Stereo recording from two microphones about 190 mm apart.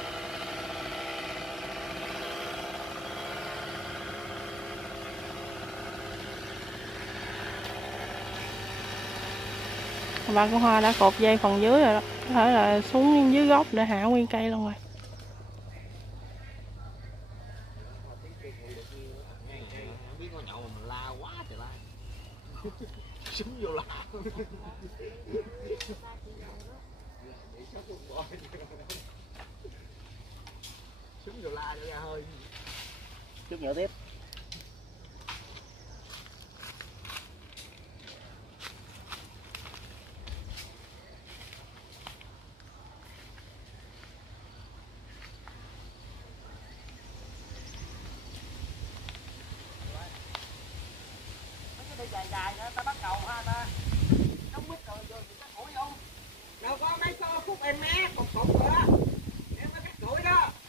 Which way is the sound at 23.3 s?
30° left (ahead or behind).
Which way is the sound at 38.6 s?
10° right (ahead or behind).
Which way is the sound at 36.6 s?
15° left (ahead or behind).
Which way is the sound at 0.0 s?
5° right (ahead or behind).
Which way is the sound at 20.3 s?
25° left (ahead or behind).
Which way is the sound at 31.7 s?
25° left (ahead or behind).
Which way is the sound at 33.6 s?
40° right (ahead or behind).